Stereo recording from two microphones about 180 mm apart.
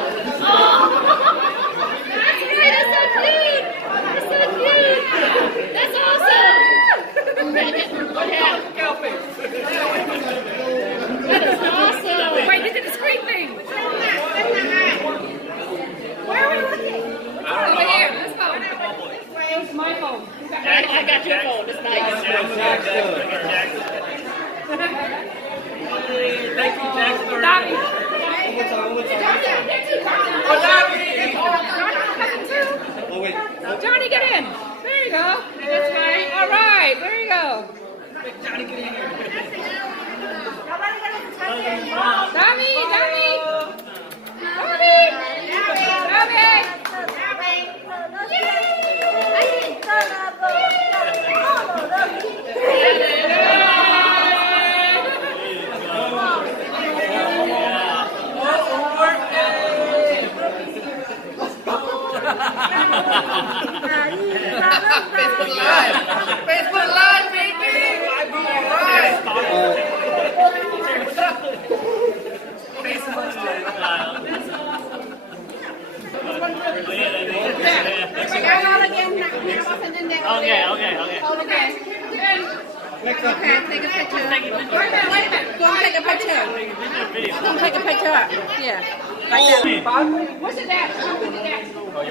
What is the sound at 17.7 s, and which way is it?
Chatter, 50° right (ahead or behind).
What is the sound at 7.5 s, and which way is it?
Chatter, 45° left (ahead or behind).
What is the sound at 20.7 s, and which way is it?
Chatter, 45° left (ahead or behind).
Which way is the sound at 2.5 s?
55° left (ahead or behind).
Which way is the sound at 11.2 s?
45° left (ahead or behind).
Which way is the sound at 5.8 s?
50° left (ahead or behind).